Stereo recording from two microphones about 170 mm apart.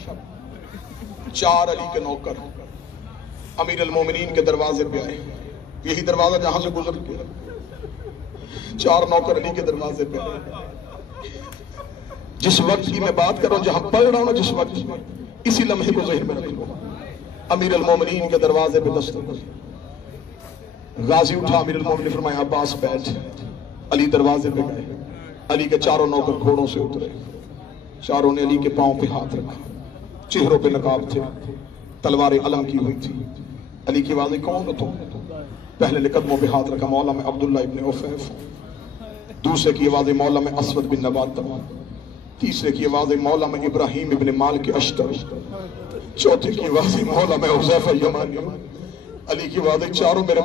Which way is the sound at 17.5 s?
25° left (ahead or behind).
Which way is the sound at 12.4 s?
25° left (ahead or behind).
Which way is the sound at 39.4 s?
25° left (ahead or behind).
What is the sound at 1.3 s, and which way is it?
A man's voice, 25° left (ahead or behind).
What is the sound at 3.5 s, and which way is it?
A man's voice, 25° left (ahead or behind).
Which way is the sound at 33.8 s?
25° left (ahead or behind).